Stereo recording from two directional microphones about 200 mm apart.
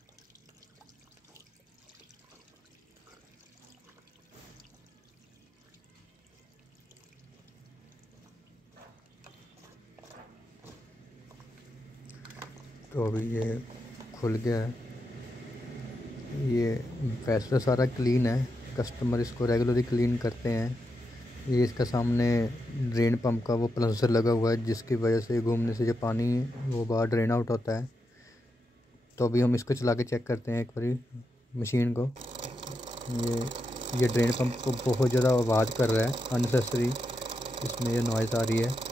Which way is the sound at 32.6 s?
25° right (ahead or behind).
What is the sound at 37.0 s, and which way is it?
Sewing machine, 25° right (ahead or behind).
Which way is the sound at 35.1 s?
5° left (ahead or behind).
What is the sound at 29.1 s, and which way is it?
A man's voice, 15° left (ahead or behind).